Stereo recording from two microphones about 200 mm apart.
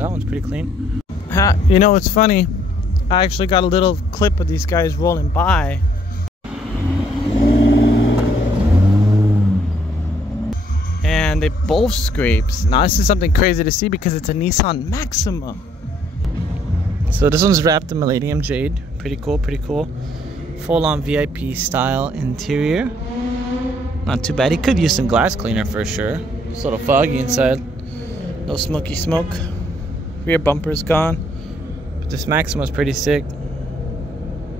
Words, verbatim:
That one's pretty clean. Ha, you know, it's funny. I actually got a little clip of these guys rolling by. And they both scrapes. Now this is something crazy to see because it's a Nissan Maxima. So this one's wrapped in Millennium Jade. Pretty cool, pretty cool. Full on V I P style interior. Not too bad. He could use some glass cleaner for sure. It's a little foggy inside. No smoky smoke. Rear bumper's gone. But this Maxima's pretty sick.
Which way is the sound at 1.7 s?
40° left (ahead or behind).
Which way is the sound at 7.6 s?
70° left (ahead or behind).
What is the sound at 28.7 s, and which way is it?
Speech, 10° left (ahead or behind).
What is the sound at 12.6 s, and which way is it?
Speech, 25° left (ahead or behind).